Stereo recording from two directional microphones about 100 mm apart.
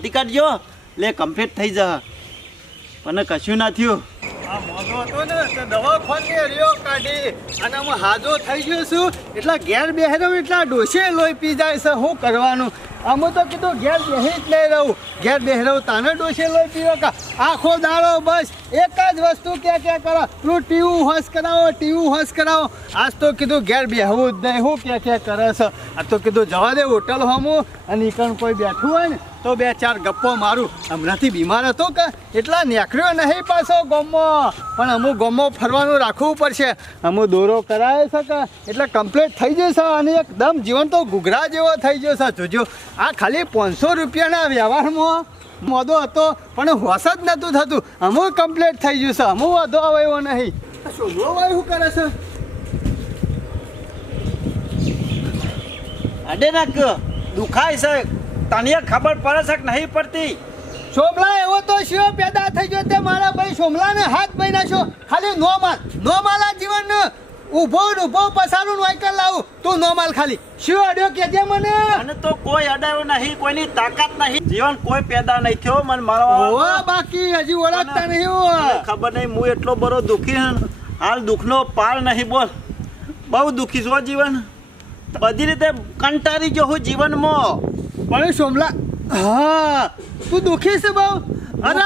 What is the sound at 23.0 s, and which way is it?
Speech, centre (ahead or behind).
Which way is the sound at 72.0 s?
10° left (ahead or behind).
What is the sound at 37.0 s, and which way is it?
Speech, 15° right (ahead or behind).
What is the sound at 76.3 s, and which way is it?
Speech, 10° right (ahead or behind).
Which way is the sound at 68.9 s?
5° right (ahead or behind).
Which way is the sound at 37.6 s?
5° right (ahead or behind).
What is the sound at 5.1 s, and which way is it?
Speech, 5° right (ahead or behind).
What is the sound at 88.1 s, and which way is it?
Speech, 10° right (ahead or behind).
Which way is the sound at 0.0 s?
Centre (ahead or behind).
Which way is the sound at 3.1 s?
10° right (ahead or behind).